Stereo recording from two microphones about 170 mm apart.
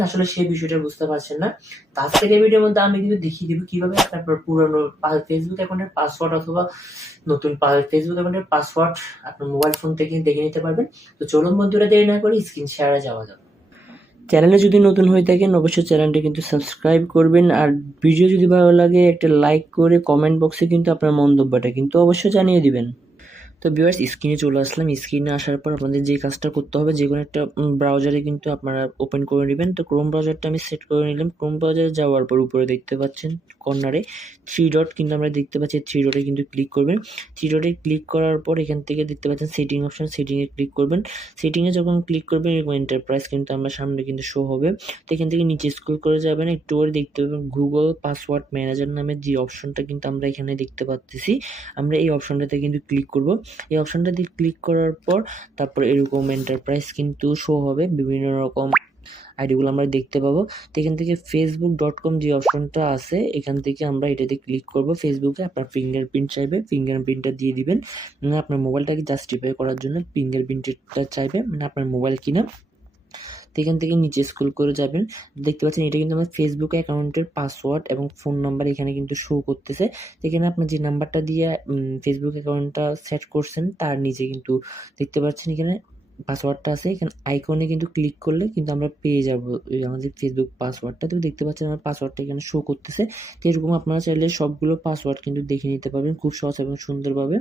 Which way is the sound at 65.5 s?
35° right (ahead or behind).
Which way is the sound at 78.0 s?
20° right (ahead or behind).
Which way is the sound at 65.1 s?
20° right (ahead or behind).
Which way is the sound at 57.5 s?
30° right (ahead or behind).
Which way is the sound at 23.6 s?
45° right (ahead or behind).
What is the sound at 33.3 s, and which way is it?
Speech, 20° right (ahead or behind).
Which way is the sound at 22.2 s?
5° right (ahead or behind).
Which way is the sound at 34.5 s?
45° right (ahead or behind).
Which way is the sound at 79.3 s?
15° right (ahead or behind).